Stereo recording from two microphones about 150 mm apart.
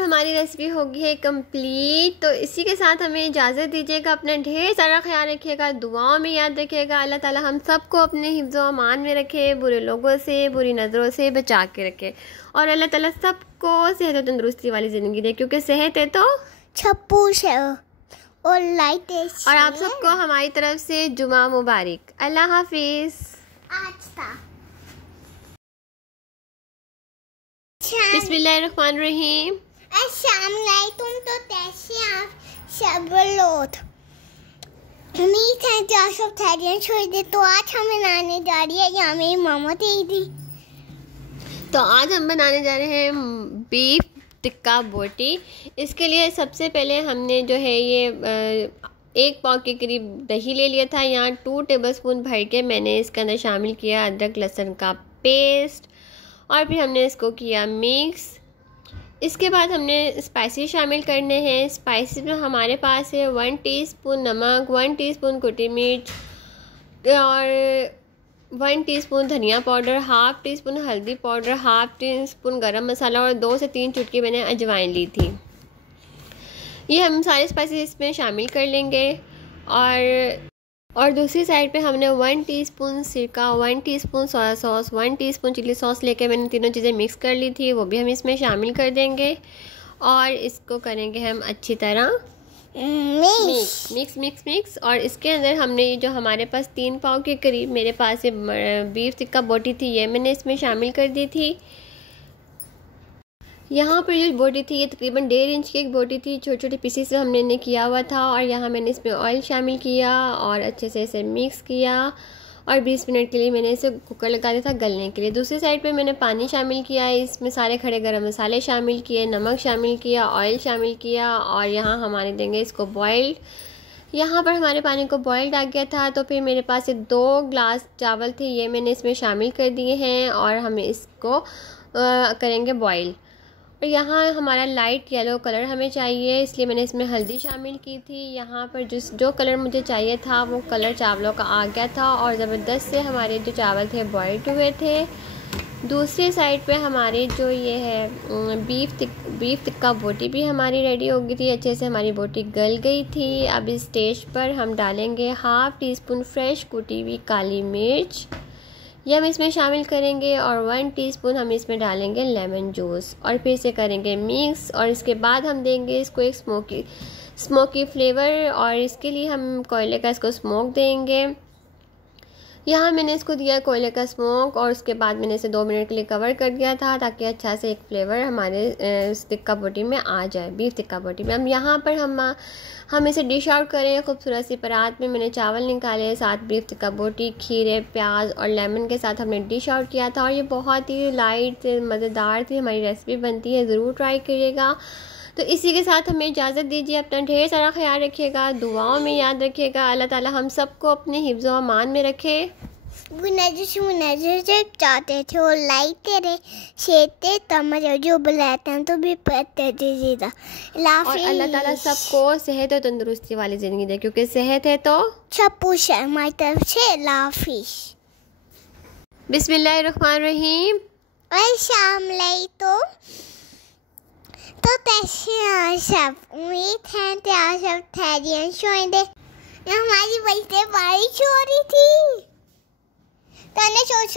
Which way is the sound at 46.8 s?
45° left (ahead or behind).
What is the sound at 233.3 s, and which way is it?
A child's voice, 60° left (ahead or behind).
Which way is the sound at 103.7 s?
45° left (ahead or behind).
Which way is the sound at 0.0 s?
40° left (ahead or behind).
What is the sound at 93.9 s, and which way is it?
A woman's voice, 80° left.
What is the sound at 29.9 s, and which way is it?
Child singing, 80° left.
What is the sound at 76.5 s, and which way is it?
A woman's voice, 50° left (ahead or behind).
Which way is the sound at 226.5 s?
70° left (ahead or behind).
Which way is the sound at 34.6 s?
90° left.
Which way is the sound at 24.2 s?
10° right (ahead or behind).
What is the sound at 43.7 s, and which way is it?
Speech, 65° left (ahead or behind).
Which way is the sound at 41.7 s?
50° left (ahead or behind).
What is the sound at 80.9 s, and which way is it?
Speech, 60° left (ahead or behind).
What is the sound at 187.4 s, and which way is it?
A woman's voice, 35° left (ahead or behind).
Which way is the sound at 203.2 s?
90° left.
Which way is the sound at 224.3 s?
75° left (ahead or behind).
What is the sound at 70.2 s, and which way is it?
A woman's voice, 45° left (ahead or behind).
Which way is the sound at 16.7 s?
75° left (ahead or behind).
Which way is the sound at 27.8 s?
55° left (ahead or behind).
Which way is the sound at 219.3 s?
75° left (ahead or behind).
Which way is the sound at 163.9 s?
35° left (ahead or behind).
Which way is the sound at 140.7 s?
35° left (ahead or behind).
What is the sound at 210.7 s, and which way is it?
A child's voice, 65° left (ahead or behind).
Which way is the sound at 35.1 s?
90° left.